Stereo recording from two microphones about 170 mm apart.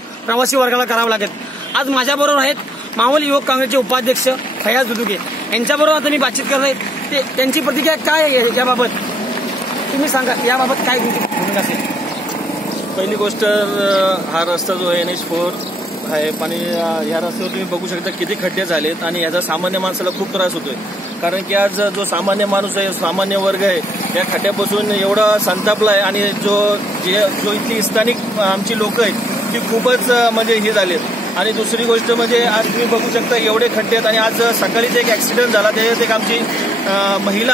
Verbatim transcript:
प्रवासी वर्गाला करावं लागेल। आज माझ्याबरोबर आहेत मावळ युवक काँग्रेसचे उपाध्यक्ष फयाज दुदुके, यांच्याबरोबर आता मी बातचीत करत आहे। ते त्यांची प्रतिक्रिया काय आहे याबाबत तुम्ही सांगा, याबाबत काय भूमिका असेल? पहिली गोष्ट, हा रस्ता जो आहे एन एच फोर आहे आणि या रस्त्यावर तुम्ही बघू शकता किती खड्डे झालेत आणि याचा सामान्य माणसाला खूप त्रास होतोय। कारण की आज जो सामान्य माणूस आहे, सामान्य वर्ग आहे, या खड्ड्यापासून एवढा संतापला आहे आणि जो जे जो इथली स्थानिक आमची लोक आहेत ती खूपच म्हणजे हे झालेत। आणि दुसरी गोष्ट म्हणजे आज तुम्ही बघू शकता एवढे खड्डे आहेत आणि आज सकाळीच एक ऍक्सिडेंट झाला, त्याच्यात एक आमची महिला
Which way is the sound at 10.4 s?
15° left (ahead or behind).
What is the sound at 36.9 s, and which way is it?
Speech, 5° right (ahead or behind).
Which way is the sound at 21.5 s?
10° right (ahead or behind).